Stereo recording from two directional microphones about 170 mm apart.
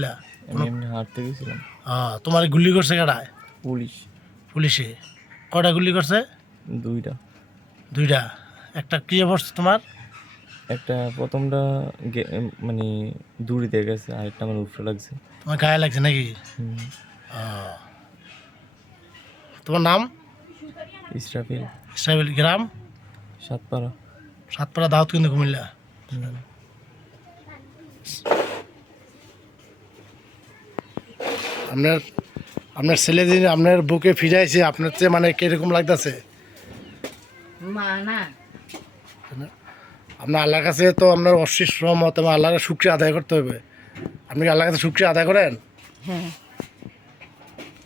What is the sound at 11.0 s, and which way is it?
Speech, 20° right (ahead or behind).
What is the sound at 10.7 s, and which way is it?
Speech, 35° right (ahead or behind).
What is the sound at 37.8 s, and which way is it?
Speech, 15° right (ahead or behind).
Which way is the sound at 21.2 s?
25° right (ahead or behind).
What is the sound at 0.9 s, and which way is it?
Speech, 30° right (ahead or behind).